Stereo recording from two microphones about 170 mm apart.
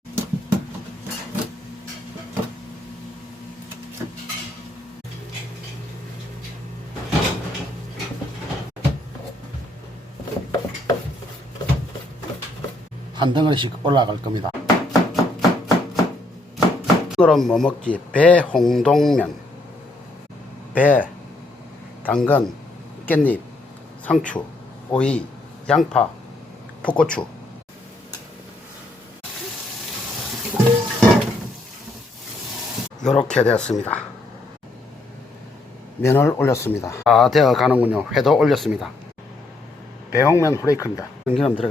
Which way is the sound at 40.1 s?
20° left (ahead or behind).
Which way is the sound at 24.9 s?
5° left (ahead or behind).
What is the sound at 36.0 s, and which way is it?
Speech, 15° left (ahead or behind).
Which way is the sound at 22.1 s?
10° left (ahead or behind).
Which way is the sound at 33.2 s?
5° left (ahead or behind).